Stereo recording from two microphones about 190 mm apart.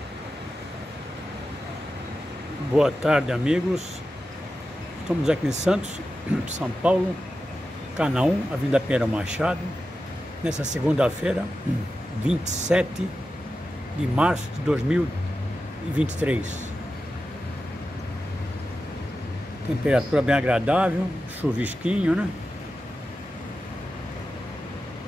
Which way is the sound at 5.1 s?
5° right (ahead or behind).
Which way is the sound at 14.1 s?
5° right (ahead or behind).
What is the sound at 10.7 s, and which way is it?
Speech, 5° right (ahead or behind).